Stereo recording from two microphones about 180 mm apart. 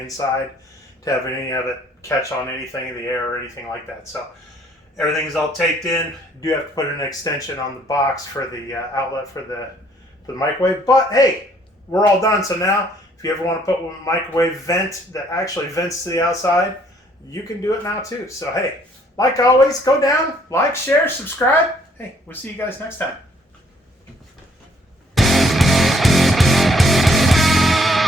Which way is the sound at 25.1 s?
Centre (ahead or behind).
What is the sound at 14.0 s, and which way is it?
Speech, 20° left (ahead or behind).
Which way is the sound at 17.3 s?
15° left (ahead or behind).